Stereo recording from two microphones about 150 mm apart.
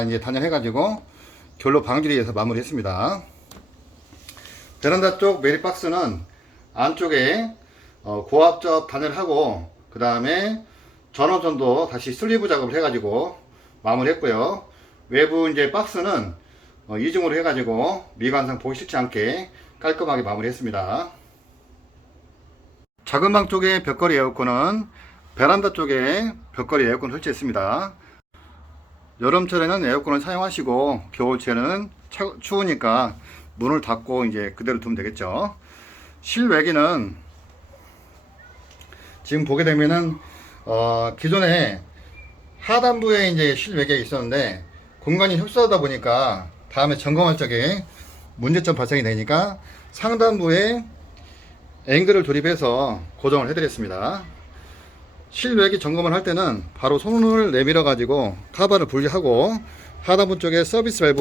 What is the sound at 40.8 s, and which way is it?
Speech, 10° left (ahead or behind).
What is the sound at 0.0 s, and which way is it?
Speech, 15° left (ahead or behind).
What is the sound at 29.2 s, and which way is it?
Speech, 10° left (ahead or behind).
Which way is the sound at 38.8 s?
15° left (ahead or behind).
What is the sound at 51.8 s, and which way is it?
Speech, 10° left (ahead or behind).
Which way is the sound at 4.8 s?
15° left (ahead or behind).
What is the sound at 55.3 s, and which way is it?
Speech, 10° left (ahead or behind).